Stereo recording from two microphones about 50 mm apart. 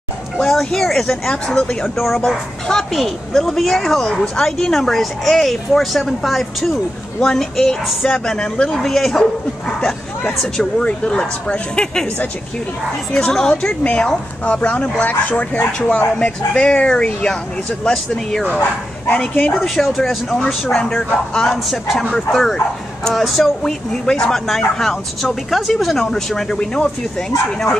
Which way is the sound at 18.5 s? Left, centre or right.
Left.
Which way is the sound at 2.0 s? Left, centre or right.
Centre.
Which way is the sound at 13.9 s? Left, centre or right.
Left.